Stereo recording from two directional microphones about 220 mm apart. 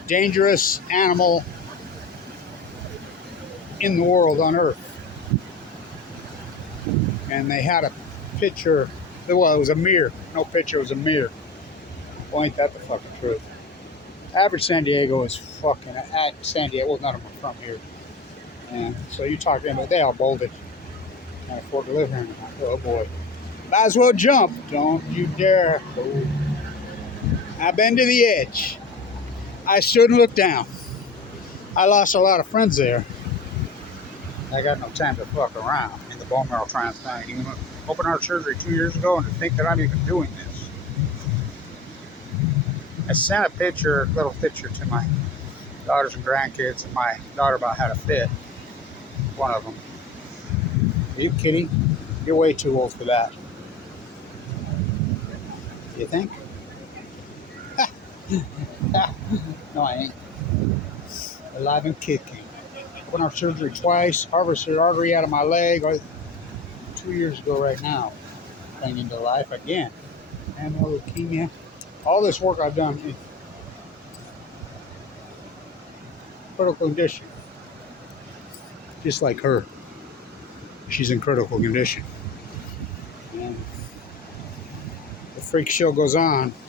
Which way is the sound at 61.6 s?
35° left (ahead or behind).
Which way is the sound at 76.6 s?
35° left (ahead or behind).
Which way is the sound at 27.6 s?
40° left (ahead or behind).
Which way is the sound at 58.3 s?
40° left (ahead or behind).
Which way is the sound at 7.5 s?
40° left (ahead or behind).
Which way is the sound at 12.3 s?
30° left (ahead or behind).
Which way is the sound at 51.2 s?
25° left (ahead or behind).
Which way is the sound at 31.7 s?
35° left (ahead or behind).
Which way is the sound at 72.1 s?
35° left (ahead or behind).